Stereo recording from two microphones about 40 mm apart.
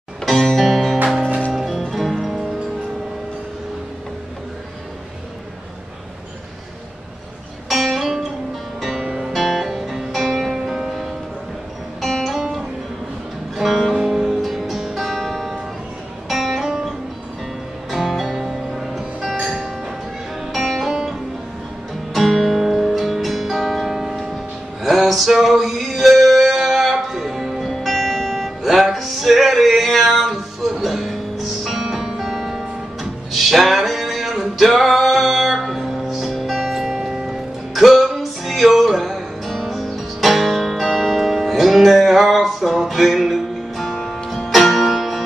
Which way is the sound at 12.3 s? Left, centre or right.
Centre.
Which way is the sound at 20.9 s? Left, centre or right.
Centre.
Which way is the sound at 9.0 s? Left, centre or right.
Centre.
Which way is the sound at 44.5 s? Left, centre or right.
Centre.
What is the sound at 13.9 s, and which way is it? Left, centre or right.
Music, centre.